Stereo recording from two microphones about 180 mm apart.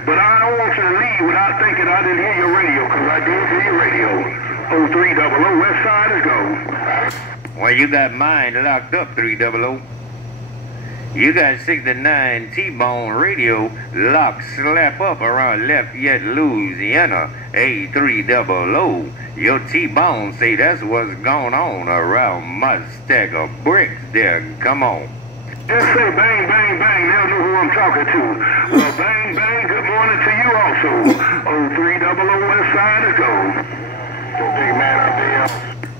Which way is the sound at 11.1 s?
55° left (ahead or behind).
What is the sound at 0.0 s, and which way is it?
Radio, 60° left (ahead or behind).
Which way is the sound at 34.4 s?
55° left (ahead or behind).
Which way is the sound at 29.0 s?
60° left (ahead or behind).